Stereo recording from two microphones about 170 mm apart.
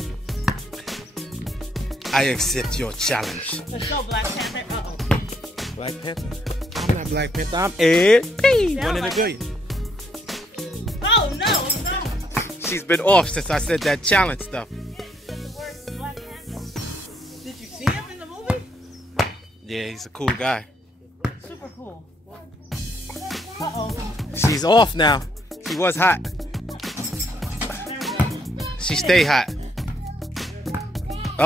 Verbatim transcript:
I accept your challenge. Let's go, Black Panther. Uh-oh. Black Panther? I'm not Black Panther. I'm Ed P. One in a billion. Oh, no, no. She's been off since I said that challenge stuff. Black Panther. Did you see him in the movie? Yeah, he's a cool guy. Super cool. Uh-oh. She's off now. She was hot. She stay hot.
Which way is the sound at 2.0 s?
Centre (ahead or behind).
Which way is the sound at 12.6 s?
15° left (ahead or behind).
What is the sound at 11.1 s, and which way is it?
Music, 90° left.